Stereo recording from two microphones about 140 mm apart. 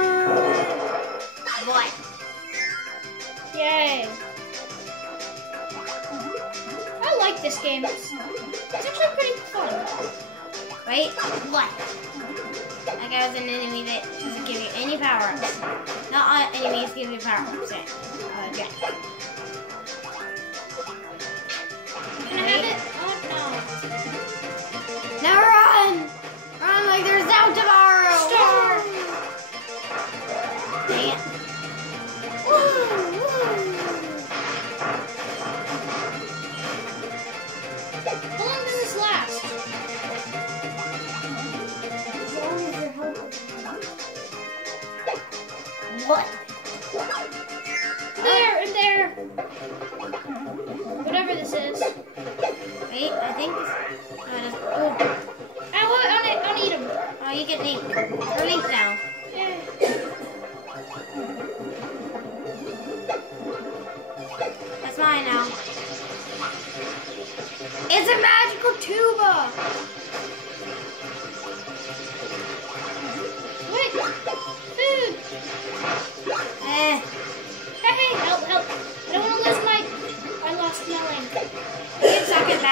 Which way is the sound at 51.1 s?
70° right (ahead or behind).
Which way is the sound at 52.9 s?
65° left (ahead or behind).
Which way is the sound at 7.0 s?
70° right (ahead or behind).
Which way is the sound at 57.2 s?
65° left (ahead or behind).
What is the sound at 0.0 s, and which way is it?
Train, 75° left (ahead or behind).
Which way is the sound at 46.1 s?
75° left (ahead or behind).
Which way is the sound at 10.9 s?
65° left (ahead or behind).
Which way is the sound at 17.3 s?
70° left (ahead or behind).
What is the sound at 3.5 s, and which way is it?
Music, 70° right (ahead or behind).